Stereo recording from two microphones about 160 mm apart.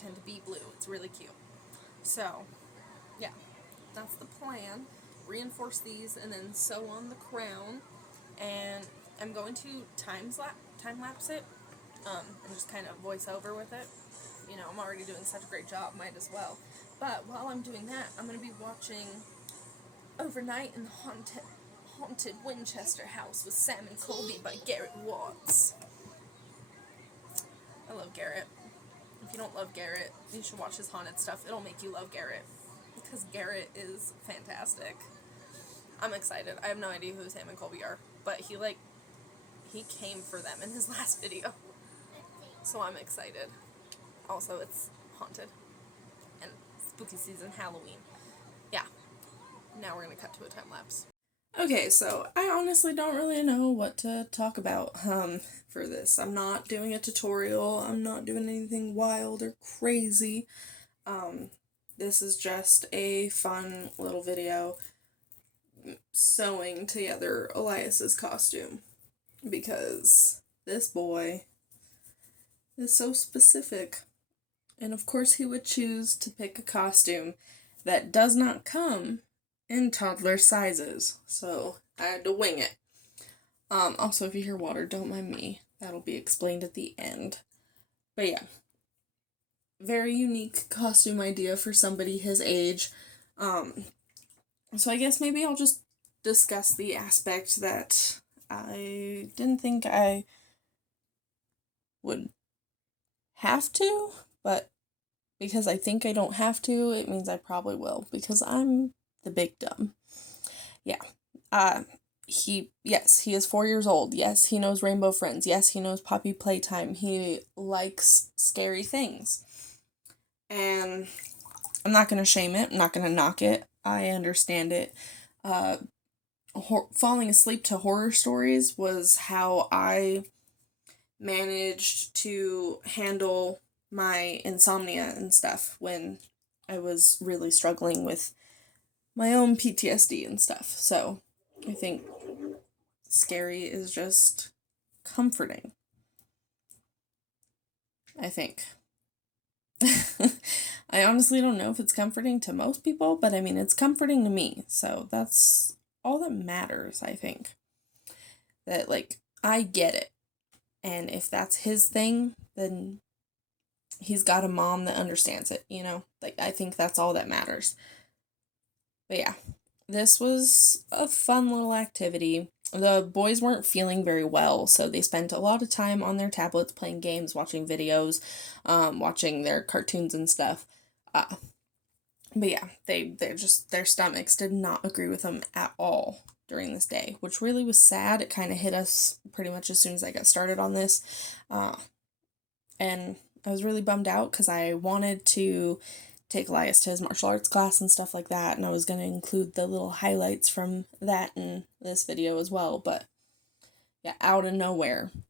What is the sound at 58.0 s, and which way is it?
Speech, 90° left.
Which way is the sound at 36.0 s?
10° right (ahead or behind).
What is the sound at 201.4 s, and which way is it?
Speech, 35° left (ahead or behind).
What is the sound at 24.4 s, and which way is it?
Speech, 5° right (ahead or behind).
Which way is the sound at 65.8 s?
70° left (ahead or behind).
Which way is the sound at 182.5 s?
55° left (ahead or behind).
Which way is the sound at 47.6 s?
10° right (ahead or behind).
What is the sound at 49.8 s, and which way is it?
Speech, 15° right (ahead or behind).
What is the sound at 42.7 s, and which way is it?
Speech, 15° right (ahead or behind).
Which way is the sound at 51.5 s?
65° left (ahead or behind).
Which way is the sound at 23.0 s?
10° right (ahead or behind).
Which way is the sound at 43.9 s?
10° right (ahead or behind).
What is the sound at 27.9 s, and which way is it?
Speech, 5° right (ahead or behind).